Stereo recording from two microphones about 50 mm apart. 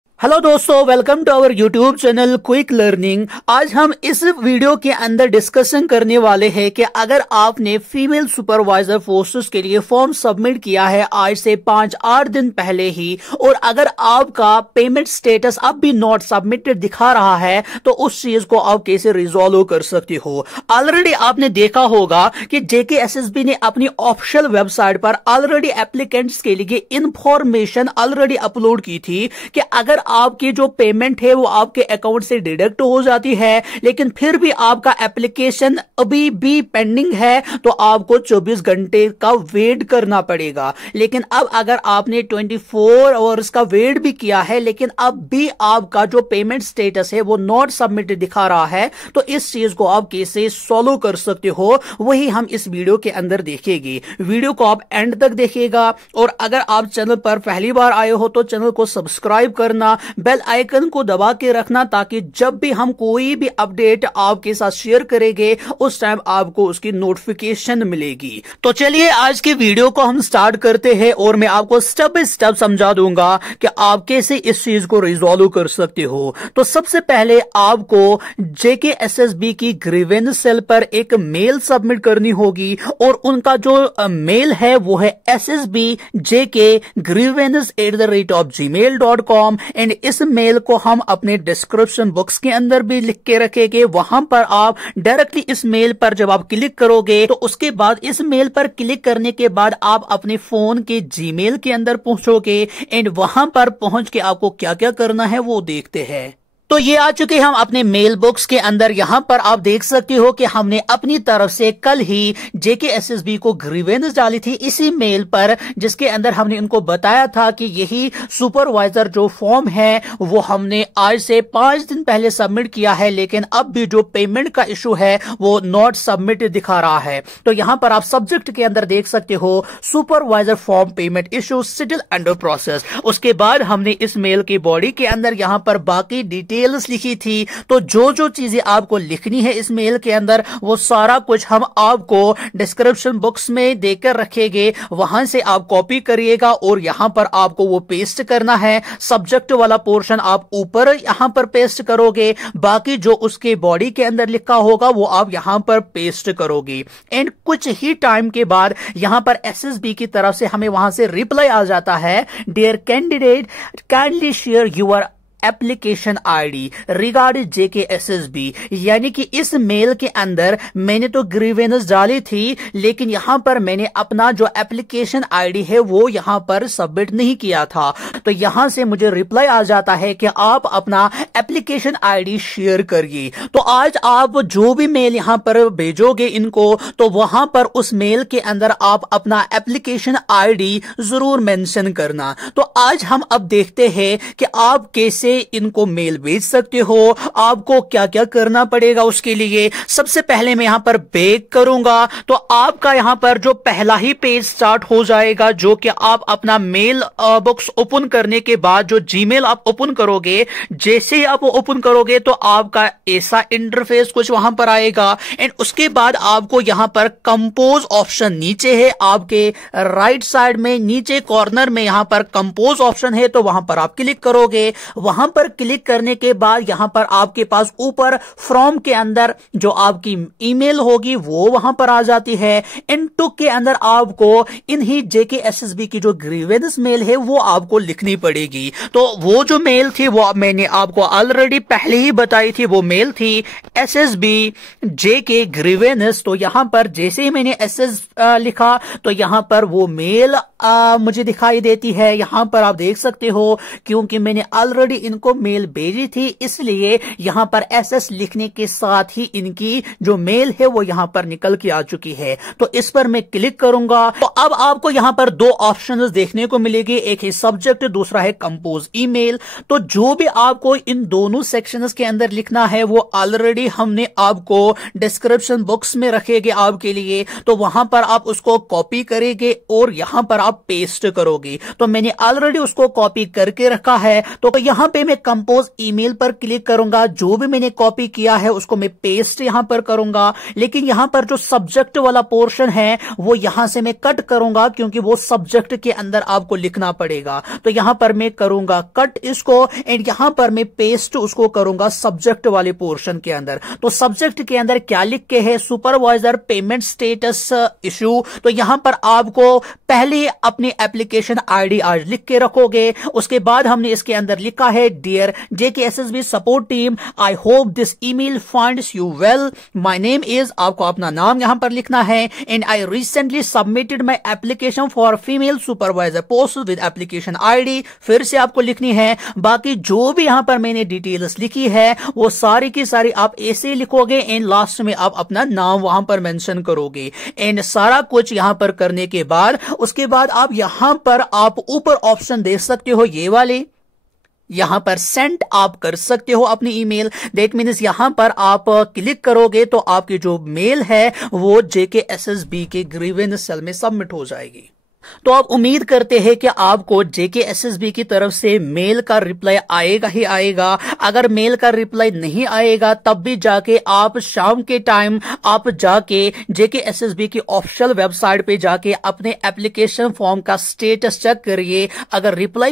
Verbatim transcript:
Hello दोस्तों, welcome to our YouTube channel quick learning. आज हम इस वीडियो के अंदर डिस्कशन करने वाले हैं कि अगर आपने फीमेल सुपरवाइजर फोर्सेस के लिए फॉर्म सबमिट किया है आज से पांच आठ दिन पहले ही, और अगर आपका पेमेंट स्टेटस अब भी नॉट सबमिटेड दिखा रहा है तो उस चीज को आप कैसे रिजॉल्व कर सकते हो। ऑलरेडी आपने देखा होगा कि जेके एसएसबी ने अपनी ऑफिशियल वेबसाइट पर ऑलरेडी एप्लीकेंट्स के लिए इंफॉर्मेशन ऑलरेडी अपलोड की थी कि अगर आपकी जो पेमेंट है वो आपके अकाउंट से डिडक्ट हो जाती है लेकिन फिर भी आपका एप्लीकेशन अभी भी पेंडिंग है तो आपको चौबीस घंटे का वेट करना पड़ेगा। लेकिन अब अगर आपने चौबीस आवर्स का वेट भी किया है लेकिन अब भी आपका जो पेमेंट स्टेटस है वो नॉट सबमिटेड दिखा रहा है तो इस चीज को आप कैसे सॉल्व कर सकते हो वही हम इस वीडियो के अंदर देखेंगे। वीडियो को आप एंड तक देखिएगा और अगर आप चैनल पर पहली बार आए हो तो चैनल को सब्सक्राइब करना, बेल आइकन को दबा के रखना ताकि जब भी हम कोई भी अपडेट आपके साथ शेयर करेंगे उस टाइम आपको उसकी नोटिफिकेशन मिलेगी। तो चलिए आज की वीडियो को हम स्टार्ट करते हैं और मैं आपको स्टेप बाय स्टेप समझा दूंगा कि आप कैसे इस चीज को रिजॉल्व कर सकते हो। तो सबसे पहले आपको जेके एसएसबी की ग्रीवेंस सेल पर एक मेल सबमिट करनी होगी और उनका जो मेल है वो है एस एस बी जे के grievance at the rate of ji mail dot com and इस मेल को हम अपने डिस्क्रिप्शन बॉक्स के अंदर भी लिख के रखेंगे। वहां पर आप डायरेक्टली इस मेल पर जब आप क्लिक करोगे तो उसके बाद इस मेल पर क्लिक करने के बाद आप अपने फोन के जीमेल के अंदर पहुंचोगे एंड वहां पर पहुंच के आपको क्या क्या करना है वो देखते हैं। तो ये आ चुके हम अपने मेल बॉक्स के अंदर। यहां पर आप देख सकते हो कि हमने अपनी तरफ से कल ही जेके एसएसबी को ग्रीवेंस डाली थी इसी मेल पर, जिसके अंदर हमने उनको बताया था कि यही सुपरवाइजर जो फॉर्म है वो हमने आज से पांच दिन पहले सबमिट किया है लेकिन अब भी जो पेमेंट का इशू है वो नॉट सबमिटेड दिखा रहा है। तो यहां पर आप सब्जेक्ट के अंदर देख सकते हो supervisor form payment issue still under process. उसके बाद हमने इस मेल की बॉडी के अंदर यहां पर बाकी डिटेल लिखी थी। तो जो जो चीजें आपको लिखनी है इस मेल के अंदर वो सारा कुछ हम आपको डिस्क्रिप्शन बॉक्स में देकर रखेंगे, वहां से आप कॉपी करिएगा और यहां पर आपको वो पेस्ट करना है। सब्जेक्ट वाला पोर्शन आप ऊपर यहां पर पेस्ट करोगे, बाकी जो उसके बॉडी के अंदर लिखा होगा वो आप यहां पर पेस्ट करोगे एंड कुछ ही टाइम के बाद यहां पर एसएसबी की तरफ से हमें वहां से रिप्लाई आ जाता है, dear candidate kindly share your application ID regarding JK SSB. यानी कि इस मेल के अंदर मैंने तो ग्रीवेंस डाली थी लेकिन यहां पर मैंने अपना जो एप्लीकेशन आईडी है वो यहां पर सबमिट नहीं किया था। तो यहां से मुझे रिप्लाई आ जाता है कि आप अपना एप्लीकेशन आईडी शेयर करिए। तो आज आप जो भी मेल यहां पर भेजोगे इनको तो वहां पर उस मेल के अंदर आप अपना एप्लीकेशन आईडी जरूर मेंशन कर तो आज हम अब देखते हैं कि आप कैसे इनको मेल भेज सकते हो, आपको क्या क्या करना पड़ेगा उसके लिए। सबसे पहले मैं यहां पर बैक करूंगा तो आपका यहां पर जो पहला ही पेज स्टार्ट हो जाएगा, जो कि आप अपना मेल बॉक्स ओपन करने के बाद जो जीमेल आप ओपन करोगे, जैसे ही आप ओपन करोगे तो आपका ऐसा इंटरफेस कुछ वहां पर आएगा। एंड उसके बाद आपको यहां पर कंपोज ऑप्शन नीचे है, आपके राइट साइड में नीचे कॉर्नर में यहां पर कंपोज ऑप्शन है, तो वहां पर आप क्लिक करोगे। वहां पर क्लिक करने के बाद यहां पर आपके पास ऊपर फ्रॉम के अंदर जो आपकी ईमेल होगी वो वहां पर आ जाती है। इन टू के अंदर आपको इन्हीं जेके एसएसबी की जो ग्रीवेंस मेल है वो आपको लिखनी पड़ेगी। तो वो जो मेल थी वो मैंने आपको ऑलरेडी पहले ही बताई थी, वो मेल थी एसएसबी जेके ग्रीवेंस। तो यहां पर जैसे ही मैंने एसएस लिखा तो यहां पर वो मेल आ, मुझे दिखाई देती है। यहां पर आप देख सकते हो क्योंकि मैंने ऑलरेडी इनको मेल भेजी थी, इसलिए यहां पर एसएस लिखने के साथ ही इनकी जो मेल है वो यहां पर निकल के आ चुकी है। तो इस पर मैं क्लिक करूंगा तो अब आपको यहां पर दो ऑप्शंस देखने को मिलेगी, एक है सब्जेक्ट, दूसरा है कंपोज ईमेल। तो जो भी आपको इन दोनों सेक्शंस के अंदर लिखना है वो ऑलरेडी हमने आपको डिस्क्रिप्शन बॉक्स में रखेंगे आपके लिए, तो वहां पर आप उसको कॉपी करेंगे और यहां पर आप पेस्ट करोगे। तो मैंने ऑलरेडी उसको कॉपी करके रखा है, तो यहां पे मैं कंपोज ईमेल पर क्लिक करूंगा। जो भी मैंने कॉपी किया है उसको मैं पेस्ट यहां पर करूंगा, लेकिन यहां पर जो सब्जेक्ट वाला पोर्शन है वो यहां से मैं कट करूंगा क्योंकि वो सब्जेक्ट के अंदर आपको लिखना पड़ेगा। तो यहां पर मैं करूंगा कट इसको एंड यहां पर मैं पेस्ट उसको करूंगा सब्जेक्ट वाले पोर्शन के अंदर। तो सब्जेक्ट के अंदर क्या लिख के है, सुपरवाइजर पेमेंट स्टेटस इश्यू। तो यहां पर आपको पहले अपनी एप्लीकेशन आईडी आज लिख के रखोगे। उसके बाद हमने इसके अंदर लिखा है dear JK SSB support team, I hope this email finds you well, my name is, आपको अपना नाम यहां पर लिखना है, and I recently submitted my application for female supervisor post with application ID, फिर से आपको लिखनी है। बाकी जो भी यहां पर मैंने डिटेल्स लिखी है वो सारी की सारी आप ऐसे लिखोगे एंड लास्ट में आप अपना नाम वहां पर मेंशन करोगे। एंड सारा कुछ यहां पर करने के बाद उसके बाद आप यहां पर आप ऊपर ऑप्शन देख सकते हो, ये वाले यहां पर सेंड आप कर सकते हो अपनी ईमेल। दैट मीन्स यहां पर आप क्लिक करोगे तो आपकी जो मेल है वो जेके एसएसबी के ग्रीवेंस सेल में सबमिट हो जाएगी। तो आप उम्मीद करते हैं कि आपको जेके एसएसबी की तरफ से मेल का रिप्लाई आएगा ही आएगा। अगर मेल का रिप्लाई नहीं आएगा तब भी जाके आप शाम के टाइम आप जाके जेके एसएसबी की ऑफिशियल वेबसाइट पे जाके अपने एप्लीकेशन फॉर्म का स्टेटस चेक करिए। अगर रिप्लाई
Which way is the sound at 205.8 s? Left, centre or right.
Left.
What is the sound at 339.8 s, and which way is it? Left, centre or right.
Speech, left.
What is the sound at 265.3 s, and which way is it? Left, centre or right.
Speech, centre.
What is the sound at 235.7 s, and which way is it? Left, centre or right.
Speech, left.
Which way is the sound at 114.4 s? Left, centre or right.
Left.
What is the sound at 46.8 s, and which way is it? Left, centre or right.
Speech, centre.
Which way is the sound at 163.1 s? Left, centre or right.
Left.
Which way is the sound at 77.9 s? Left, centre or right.
Right.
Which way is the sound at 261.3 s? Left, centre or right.
Left.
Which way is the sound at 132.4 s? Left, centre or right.
Left.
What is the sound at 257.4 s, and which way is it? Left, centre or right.
Speech, left.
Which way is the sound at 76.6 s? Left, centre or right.
Centre.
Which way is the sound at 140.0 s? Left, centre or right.
Centre.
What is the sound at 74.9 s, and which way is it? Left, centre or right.
Speech, right.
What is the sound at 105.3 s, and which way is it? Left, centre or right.
Speech, centre.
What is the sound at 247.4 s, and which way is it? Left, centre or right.
Speech, centre.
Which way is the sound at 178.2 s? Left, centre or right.
Left.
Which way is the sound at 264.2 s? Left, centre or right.
Centre.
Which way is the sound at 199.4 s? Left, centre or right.
Centre.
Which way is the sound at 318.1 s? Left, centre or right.
Left.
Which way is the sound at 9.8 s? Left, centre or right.
Centre.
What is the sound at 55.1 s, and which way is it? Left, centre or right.
Speech, centre.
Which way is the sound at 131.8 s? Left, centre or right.
Centre.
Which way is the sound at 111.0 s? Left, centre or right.
Left.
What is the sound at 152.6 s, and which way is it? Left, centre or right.
Speech, centre.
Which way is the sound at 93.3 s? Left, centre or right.
Right.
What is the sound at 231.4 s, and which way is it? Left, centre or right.
Speech, left.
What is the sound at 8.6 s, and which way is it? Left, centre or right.
Speech, centre.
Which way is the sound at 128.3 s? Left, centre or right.
Left.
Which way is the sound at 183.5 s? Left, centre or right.
Centre.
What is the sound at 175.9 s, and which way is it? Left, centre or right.
Speech, centre.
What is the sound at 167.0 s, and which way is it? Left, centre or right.
Speech, left.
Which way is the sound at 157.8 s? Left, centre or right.
Centre.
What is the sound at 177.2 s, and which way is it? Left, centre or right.
Speech, centre.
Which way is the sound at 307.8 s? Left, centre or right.
Centre.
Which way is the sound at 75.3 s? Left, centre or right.
Right.